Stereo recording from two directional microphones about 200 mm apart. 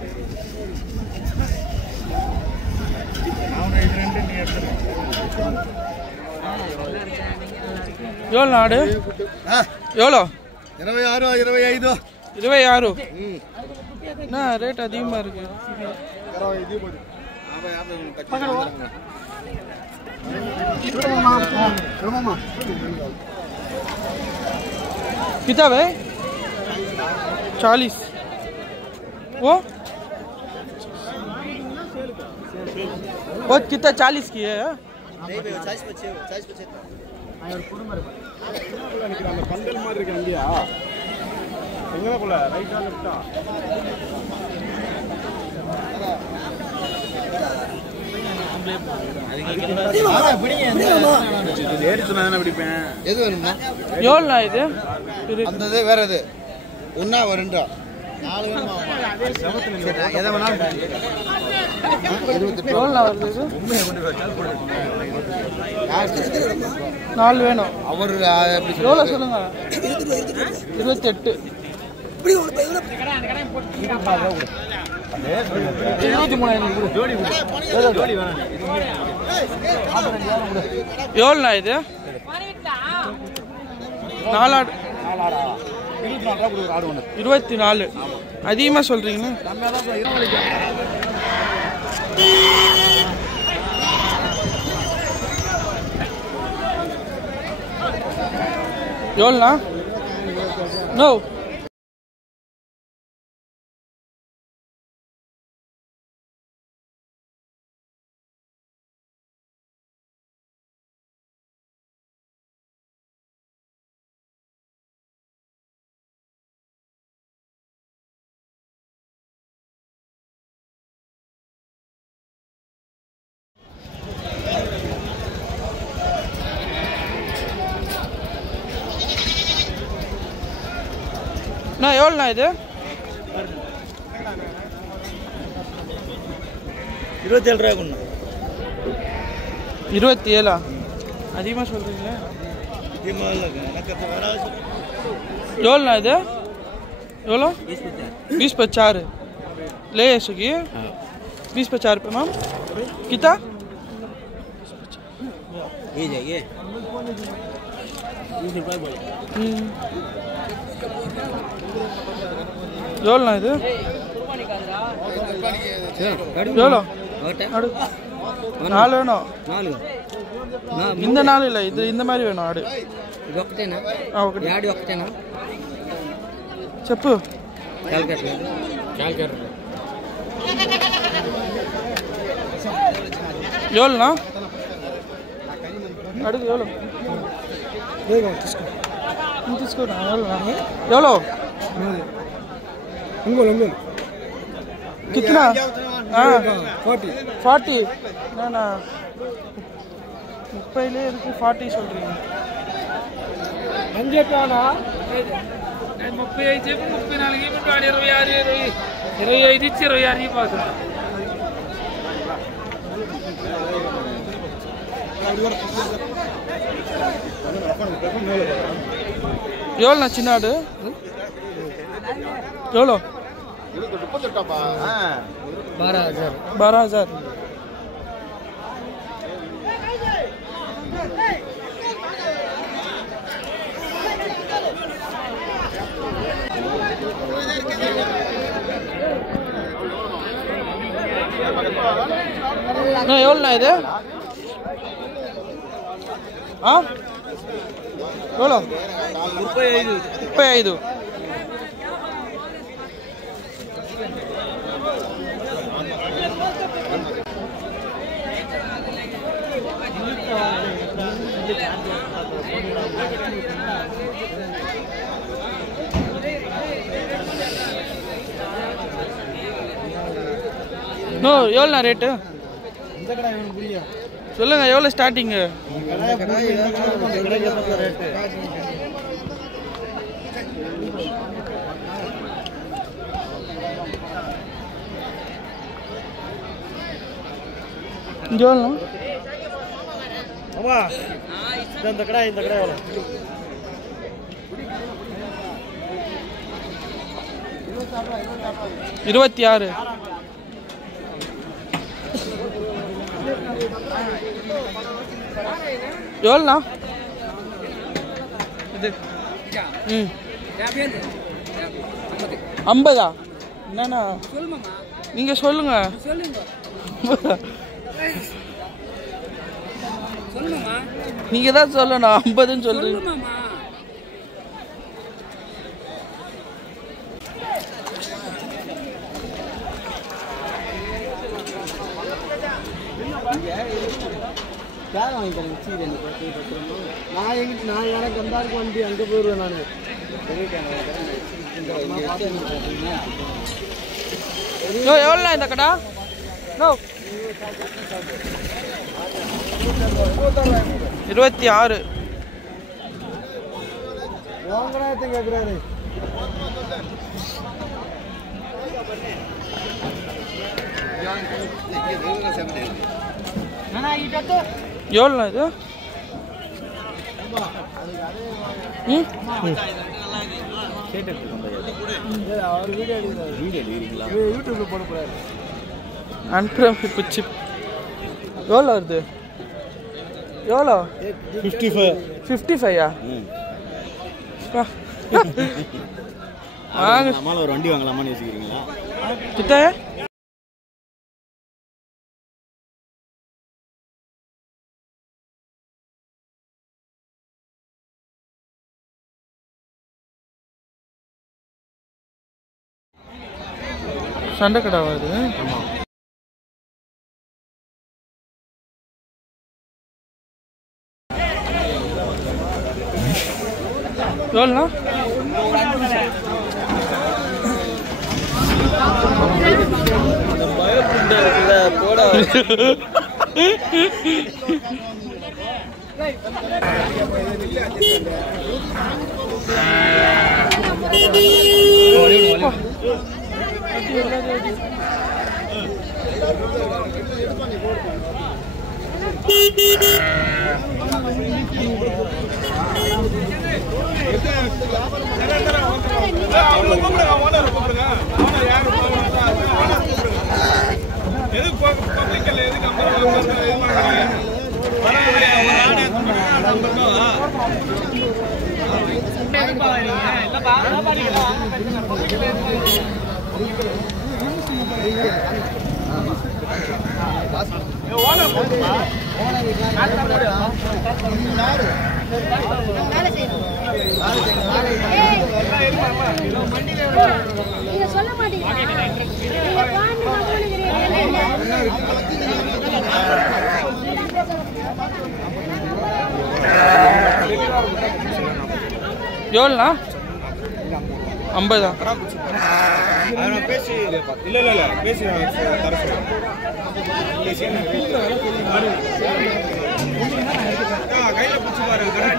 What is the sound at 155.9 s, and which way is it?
A man's voice, 45° left (ahead or behind).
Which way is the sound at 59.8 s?
15° right (ahead or behind).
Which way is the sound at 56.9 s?
50° right (ahead or behind).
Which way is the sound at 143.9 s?
50° right (ahead or behind).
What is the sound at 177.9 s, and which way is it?
Speech, 55° right (ahead or behind).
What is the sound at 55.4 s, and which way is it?
Speech, 30° right (ahead or behind).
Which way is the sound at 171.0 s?
10° right (ahead or behind).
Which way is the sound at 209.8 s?
5° right (ahead or behind).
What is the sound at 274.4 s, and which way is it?
Speech, 15° right (ahead or behind).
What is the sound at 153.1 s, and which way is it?
Speech, 5° right (ahead or behind).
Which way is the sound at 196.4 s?
60° right (ahead or behind).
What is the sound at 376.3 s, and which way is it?
A man's voice, 10° right (ahead or behind).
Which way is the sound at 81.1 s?
5° right (ahead or behind).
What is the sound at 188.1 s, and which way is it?
Speech, 55° right (ahead or behind).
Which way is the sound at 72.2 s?
60° right (ahead or behind).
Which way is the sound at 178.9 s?
30° left (ahead or behind).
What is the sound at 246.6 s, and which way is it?
A man's voice, 30° right (ahead or behind).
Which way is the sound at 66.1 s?
60° right (ahead or behind).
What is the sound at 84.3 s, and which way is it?
Speech, centre (ahead or behind).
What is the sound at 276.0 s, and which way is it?
Speech, 50° left (ahead or behind).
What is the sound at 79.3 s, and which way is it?
Speech, 60° right (ahead or behind).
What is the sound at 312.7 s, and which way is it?
Speech, 25° right (ahead or behind).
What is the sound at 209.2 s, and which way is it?
A man's voice, 30° right (ahead or behind).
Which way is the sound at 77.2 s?
50° right (ahead or behind).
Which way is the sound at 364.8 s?
Centre (ahead or behind).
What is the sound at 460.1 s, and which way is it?
Speech, 55° right (ahead or behind).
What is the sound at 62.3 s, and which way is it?
Speech, 15° right (ahead or behind).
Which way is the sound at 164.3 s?
35° right (ahead or behind).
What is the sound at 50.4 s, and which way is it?
Speech, 55° right (ahead or behind).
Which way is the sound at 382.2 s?
20° right (ahead or behind).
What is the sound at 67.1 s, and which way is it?
Speech, 15° right (ahead or behind).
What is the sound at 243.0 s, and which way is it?
Speech, 25° right (ahead or behind).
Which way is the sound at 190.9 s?
25° right (ahead or behind).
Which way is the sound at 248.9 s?
45° right (ahead or behind).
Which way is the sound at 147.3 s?
Centre (ahead or behind).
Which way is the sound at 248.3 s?
20° right (ahead or behind).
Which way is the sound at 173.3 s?
55° right (ahead or behind).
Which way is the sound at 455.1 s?
55° right (ahead or behind).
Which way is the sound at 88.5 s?
Centre (ahead or behind).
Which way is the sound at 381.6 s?
45° right (ahead or behind).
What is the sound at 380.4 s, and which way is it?
Speech, 20° right (ahead or behind).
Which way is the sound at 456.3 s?
65° right (ahead or behind).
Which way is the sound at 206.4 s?
65° right (ahead or behind).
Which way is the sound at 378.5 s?
25° right (ahead or behind).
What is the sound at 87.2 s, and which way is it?
A man's voice, 10° right (ahead or behind).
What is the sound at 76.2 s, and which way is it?
Speech, 20° right (ahead or behind).